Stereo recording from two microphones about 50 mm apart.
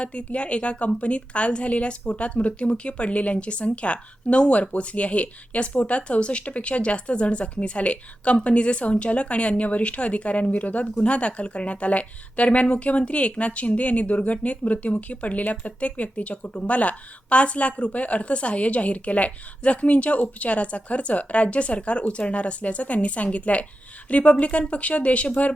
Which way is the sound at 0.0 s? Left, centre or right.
Left.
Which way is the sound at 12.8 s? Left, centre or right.
Left.